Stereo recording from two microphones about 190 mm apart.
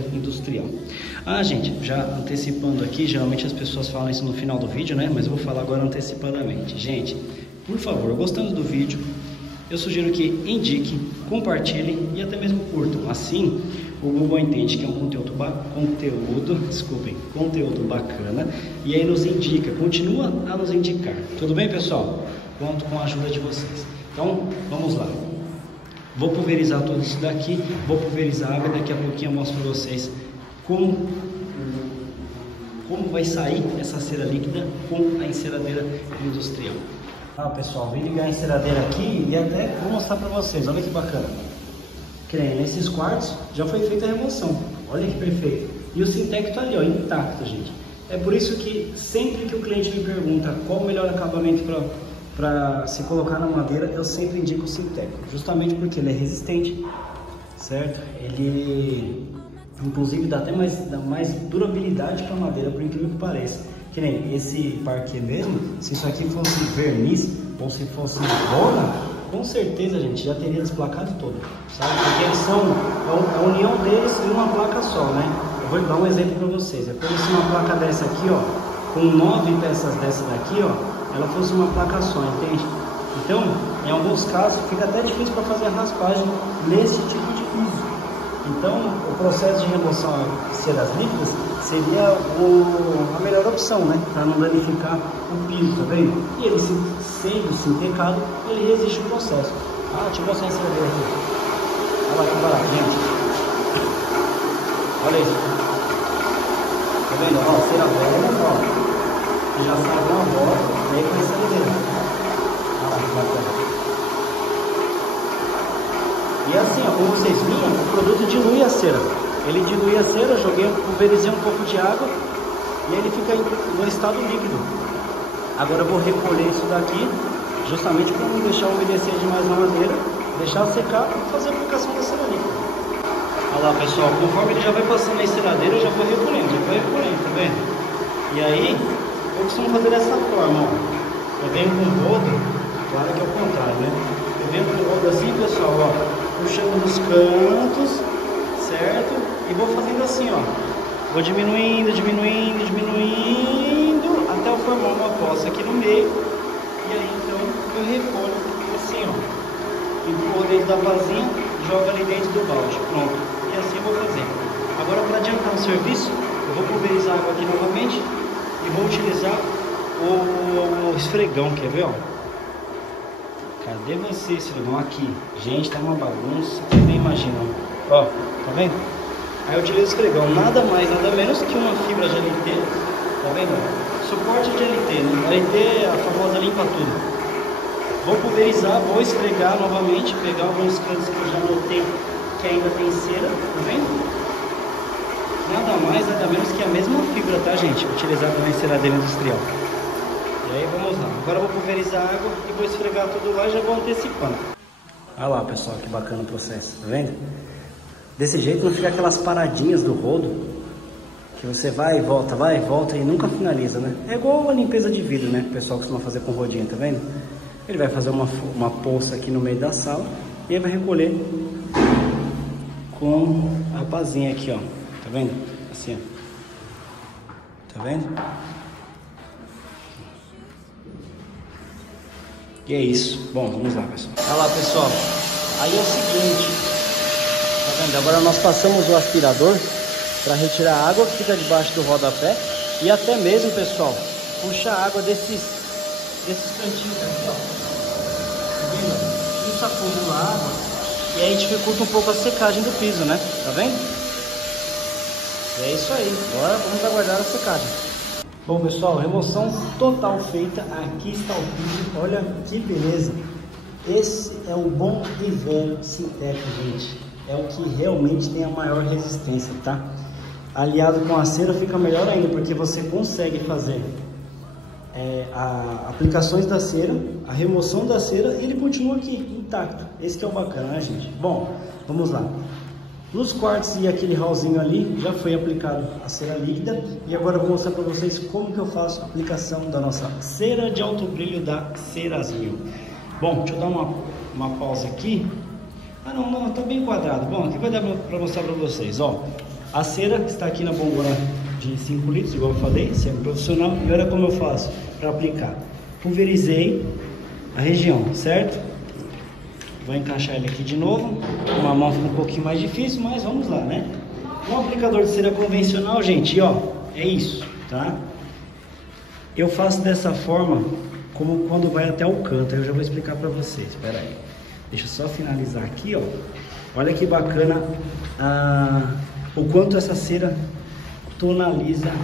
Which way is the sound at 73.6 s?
10° left (ahead or behind).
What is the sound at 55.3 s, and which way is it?
A man's voice, 30° left (ahead or behind).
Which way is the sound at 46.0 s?
5° left (ahead or behind).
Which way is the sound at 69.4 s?
5° left (ahead or behind).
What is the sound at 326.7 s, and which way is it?
A man's voice, 15° left (ahead or behind).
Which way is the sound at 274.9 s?
15° left (ahead or behind).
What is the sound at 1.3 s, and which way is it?
A man's voice, centre (ahead or behind).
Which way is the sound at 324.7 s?
15° left (ahead or behind).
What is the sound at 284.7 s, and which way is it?
A man's voice, 10° left (ahead or behind).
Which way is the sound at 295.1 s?
5° left (ahead or behind).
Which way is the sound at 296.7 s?
Centre (ahead or behind).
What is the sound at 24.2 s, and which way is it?
A man's voice, centre (ahead or behind).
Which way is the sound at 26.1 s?
5° left (ahead or behind).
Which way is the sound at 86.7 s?
10° left (ahead or behind).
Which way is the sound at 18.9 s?
Centre (ahead or behind).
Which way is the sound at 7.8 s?
Centre (ahead or behind).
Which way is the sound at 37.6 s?
10° left (ahead or behind).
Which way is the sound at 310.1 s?
Centre (ahead or behind).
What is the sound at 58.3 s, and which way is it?
A man's voice, 15° left (ahead or behind).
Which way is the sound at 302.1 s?
5° left (ahead or behind).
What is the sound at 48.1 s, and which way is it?
A man's voice, 5° left (ahead or behind).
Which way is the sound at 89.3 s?
5° left (ahead or behind).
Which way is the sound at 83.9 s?
10° left (ahead or behind).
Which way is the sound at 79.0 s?
5° left (ahead or behind).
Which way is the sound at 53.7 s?
15° left (ahead or behind).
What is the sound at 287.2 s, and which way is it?
A man's voice, 10° left (ahead or behind).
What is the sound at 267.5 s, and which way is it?
A man's voice, 20° left (ahead or behind).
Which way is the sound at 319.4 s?
10° left (ahead or behind).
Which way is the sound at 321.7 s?
10° left (ahead or behind).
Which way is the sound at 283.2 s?
10° left (ahead or behind).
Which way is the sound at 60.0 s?
10° left (ahead or behind).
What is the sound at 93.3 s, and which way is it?
A man's voice, 15° left (ahead or behind).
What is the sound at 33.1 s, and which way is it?
A man's voice, 5° left (ahead or behind).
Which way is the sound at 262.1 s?
15° left (ahead or behind).